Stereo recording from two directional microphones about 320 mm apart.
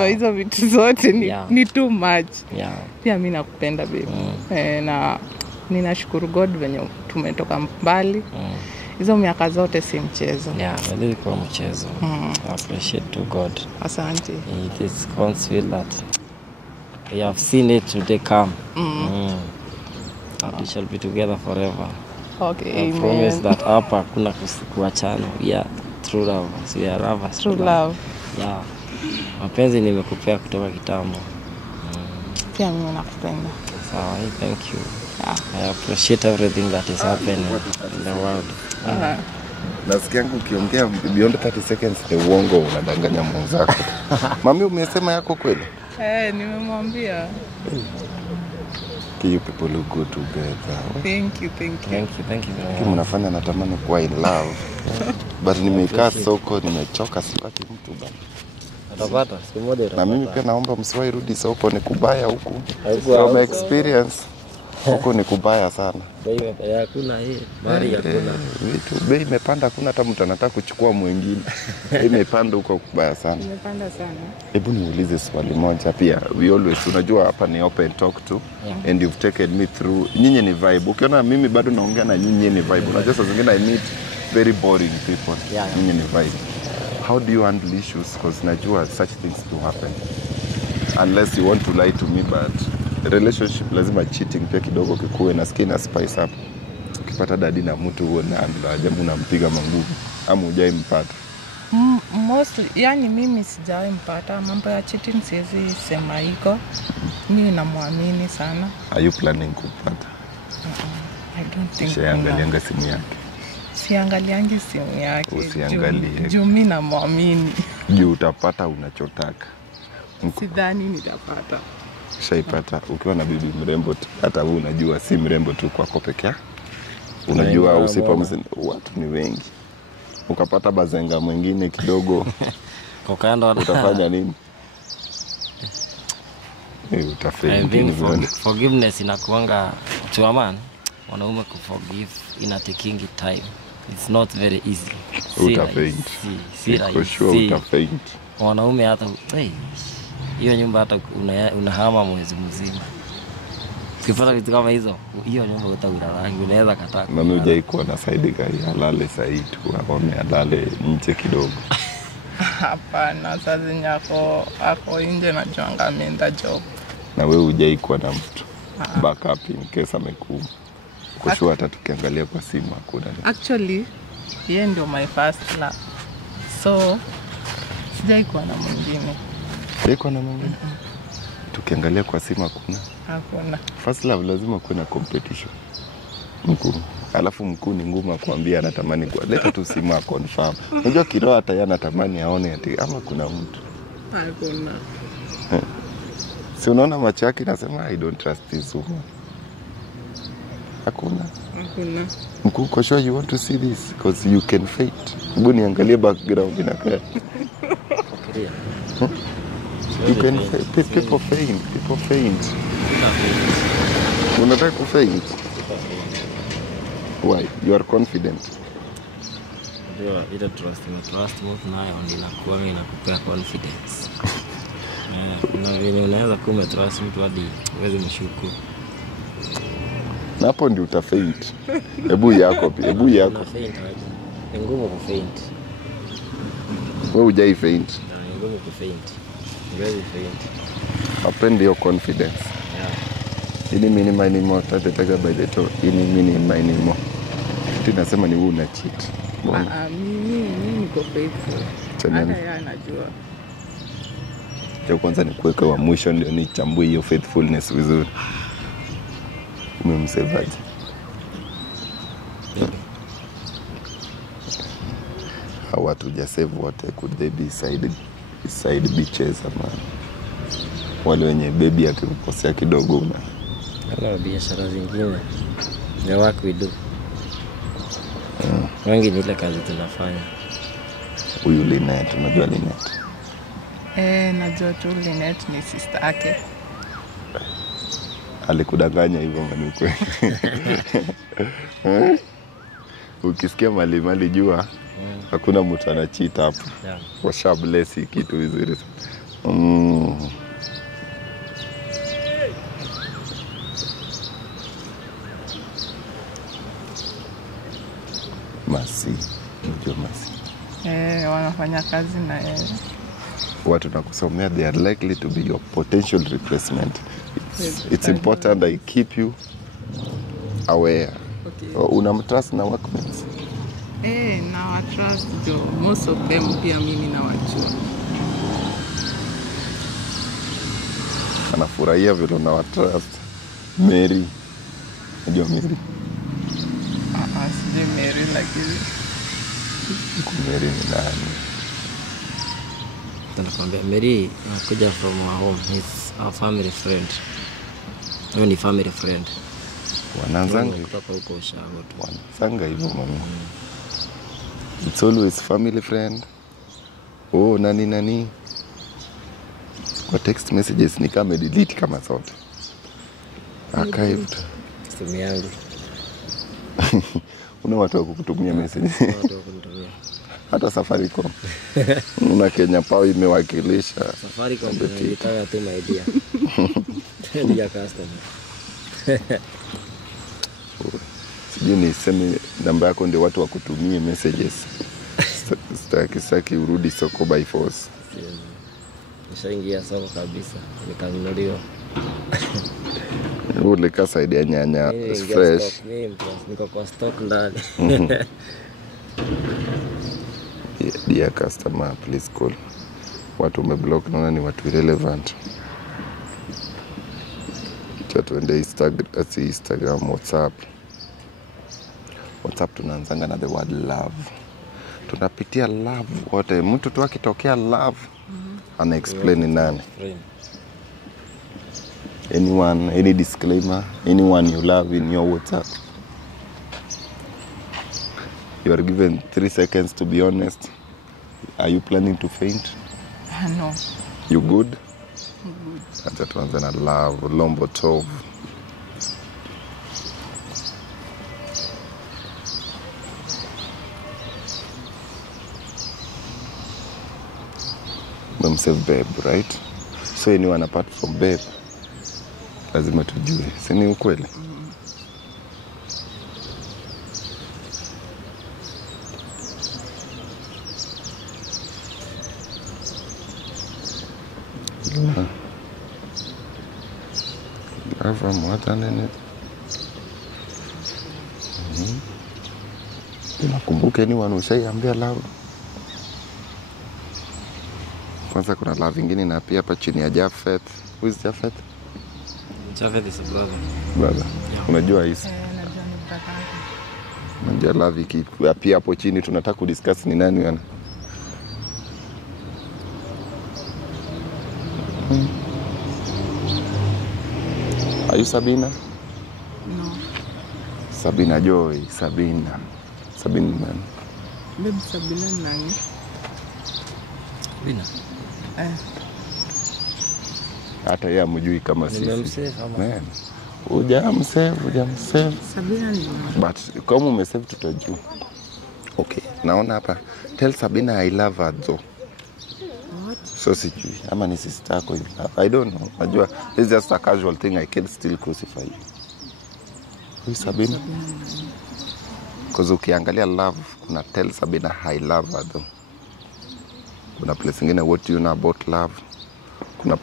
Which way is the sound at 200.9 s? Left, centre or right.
Centre.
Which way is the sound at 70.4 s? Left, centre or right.
Left.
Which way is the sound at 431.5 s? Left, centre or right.
Left.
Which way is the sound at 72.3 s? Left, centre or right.
Left.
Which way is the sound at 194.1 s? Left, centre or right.
Right.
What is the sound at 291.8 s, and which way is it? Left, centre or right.
Speech, left.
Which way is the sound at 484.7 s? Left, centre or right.
Left.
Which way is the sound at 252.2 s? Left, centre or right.
Right.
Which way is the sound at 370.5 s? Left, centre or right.
Centre.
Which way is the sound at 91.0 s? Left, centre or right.
Left.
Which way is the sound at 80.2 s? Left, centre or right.
Left.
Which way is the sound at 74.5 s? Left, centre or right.
Left.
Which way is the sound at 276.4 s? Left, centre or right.
Right.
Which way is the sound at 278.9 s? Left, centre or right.
Right.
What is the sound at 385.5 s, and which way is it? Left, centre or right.
Speech, left.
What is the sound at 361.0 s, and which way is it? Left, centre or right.
Speech, left.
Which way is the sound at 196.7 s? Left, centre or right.
Centre.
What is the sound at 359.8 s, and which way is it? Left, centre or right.
Speech, left.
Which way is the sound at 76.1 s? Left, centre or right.
Left.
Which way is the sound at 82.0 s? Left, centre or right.
Left.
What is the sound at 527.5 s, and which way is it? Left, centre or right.
Speech, left.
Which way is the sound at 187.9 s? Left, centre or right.
Left.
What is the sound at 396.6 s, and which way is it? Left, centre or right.
Speech, right.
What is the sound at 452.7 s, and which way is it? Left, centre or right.
Speech, left.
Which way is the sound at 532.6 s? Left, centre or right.
Left.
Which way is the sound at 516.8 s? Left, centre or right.
Centre.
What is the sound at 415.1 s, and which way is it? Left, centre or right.
Speech, left.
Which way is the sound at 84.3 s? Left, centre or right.
Left.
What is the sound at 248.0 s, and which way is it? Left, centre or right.
Speech, left.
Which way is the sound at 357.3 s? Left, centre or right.
Left.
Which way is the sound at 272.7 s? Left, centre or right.
Left.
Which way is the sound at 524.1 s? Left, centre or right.
Centre.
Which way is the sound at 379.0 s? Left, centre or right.
Right.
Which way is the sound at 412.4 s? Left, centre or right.
Left.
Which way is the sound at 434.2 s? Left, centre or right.
Left.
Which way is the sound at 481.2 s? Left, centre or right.
Left.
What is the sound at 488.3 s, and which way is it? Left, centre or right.
Speech, left.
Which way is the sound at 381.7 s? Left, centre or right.
Left.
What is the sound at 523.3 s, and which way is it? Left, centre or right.
Speech, left.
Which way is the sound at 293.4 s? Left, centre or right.
Left.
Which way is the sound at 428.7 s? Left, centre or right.
Left.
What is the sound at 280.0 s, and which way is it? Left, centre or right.
Speech, right.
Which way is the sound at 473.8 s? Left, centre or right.
Left.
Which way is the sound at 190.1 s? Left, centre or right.
Left.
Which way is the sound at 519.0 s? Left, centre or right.
Left.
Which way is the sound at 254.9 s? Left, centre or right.
Left.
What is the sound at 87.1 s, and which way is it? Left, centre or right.
Speech, left.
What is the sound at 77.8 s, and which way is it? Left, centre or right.
Speech, left.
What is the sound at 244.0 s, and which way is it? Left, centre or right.
Speech, left.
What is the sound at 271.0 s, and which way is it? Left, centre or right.
Speech, centre.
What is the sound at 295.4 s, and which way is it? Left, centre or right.
Speech, centre.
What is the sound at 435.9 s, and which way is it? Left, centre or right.
Speech, left.